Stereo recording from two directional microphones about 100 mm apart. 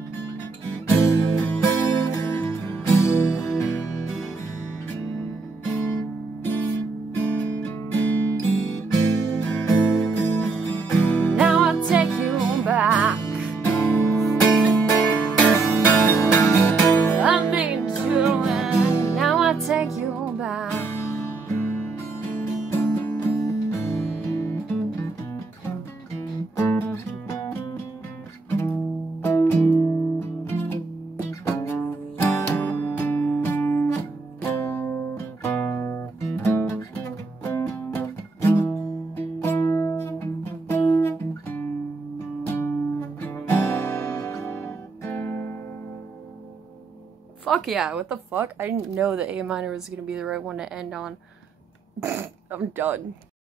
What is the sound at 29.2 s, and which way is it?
Music, 25° left (ahead or behind).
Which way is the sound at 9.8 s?
20° left (ahead or behind).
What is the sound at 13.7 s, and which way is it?
Music, 25° left (ahead or behind).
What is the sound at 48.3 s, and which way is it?
Speech, 20° right (ahead or behind).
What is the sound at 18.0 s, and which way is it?
Music, 10° right (ahead or behind).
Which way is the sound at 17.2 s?
10° right (ahead or behind).